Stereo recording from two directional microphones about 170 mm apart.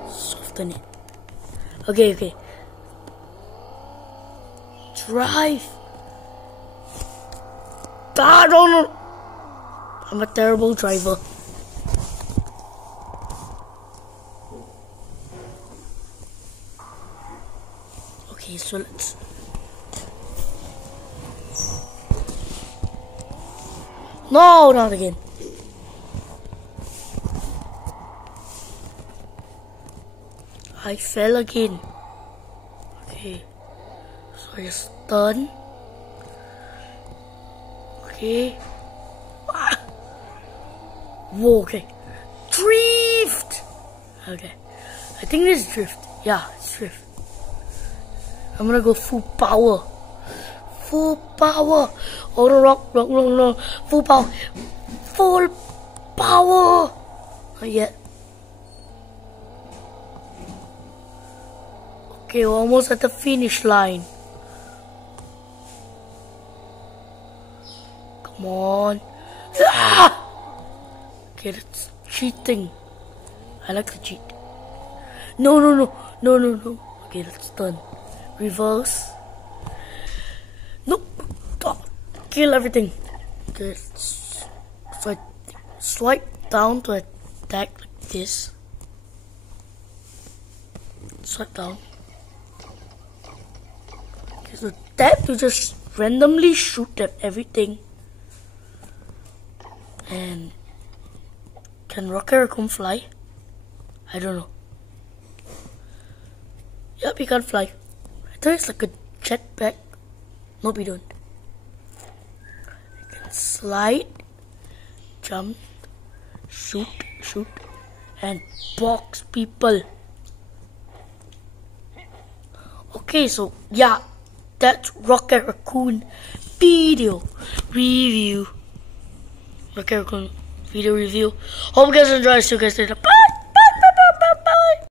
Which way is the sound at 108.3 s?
5° left (ahead or behind).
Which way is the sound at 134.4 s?
Centre (ahead or behind).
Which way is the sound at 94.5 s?
10° left (ahead or behind).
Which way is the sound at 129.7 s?
Centre (ahead or behind).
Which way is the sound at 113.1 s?
10° left (ahead or behind).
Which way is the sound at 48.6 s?
5° left (ahead or behind).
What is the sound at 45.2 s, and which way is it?
A child's voice, 10° left (ahead or behind).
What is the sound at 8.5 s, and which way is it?
A man's voice, 45° left (ahead or behind).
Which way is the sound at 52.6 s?
Centre (ahead or behind).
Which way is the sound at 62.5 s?
10° left (ahead or behind).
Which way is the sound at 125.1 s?
5° left (ahead or behind).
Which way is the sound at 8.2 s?
35° left (ahead or behind).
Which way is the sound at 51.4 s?
20° left (ahead or behind).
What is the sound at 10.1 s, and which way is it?
Speech, 10° left (ahead or behind).